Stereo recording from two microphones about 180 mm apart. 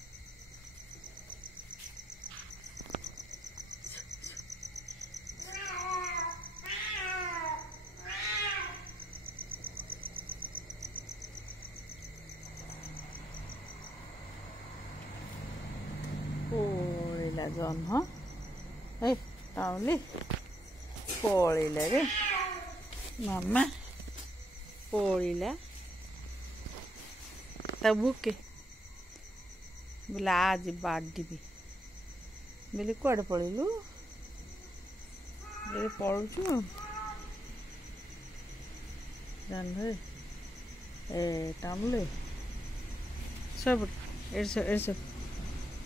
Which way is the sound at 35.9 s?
15° left (ahead or behind).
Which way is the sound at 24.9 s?
5° left (ahead or behind).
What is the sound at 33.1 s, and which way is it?
Speech, 20° right (ahead or behind).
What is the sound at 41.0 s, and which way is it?
Speech, 20° left (ahead or behind).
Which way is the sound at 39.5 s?
20° left (ahead or behind).